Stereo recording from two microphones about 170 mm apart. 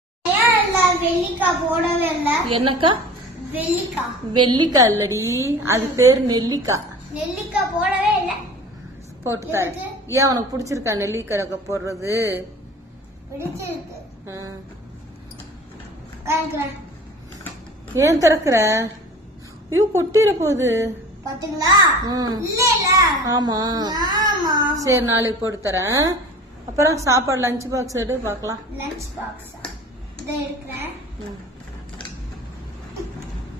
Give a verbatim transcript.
என்னக்கா? வெள்ளிக்காய் இல்லடி, அது பேரு நெல்லிக்காய். நெல்லிக்காய் போடவே இல்ல. போட்டுக்காரு. ஏன் உனக்கு பிடிச்சிருக்கா நெல்லிக்காய் போடுறது? ஏன் திறக்கிற? ஐயோ கொட்டிட போகுது. ஆமா சரி நாளைக்கு போட்டு தரேன். அப்புறம் சாப்பாடு லஞ்ச் பாக்ஸ் எடுத்து பாக்கலாம். Lunch box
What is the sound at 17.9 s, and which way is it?
A woman's voice, 15° right (ahead or behind).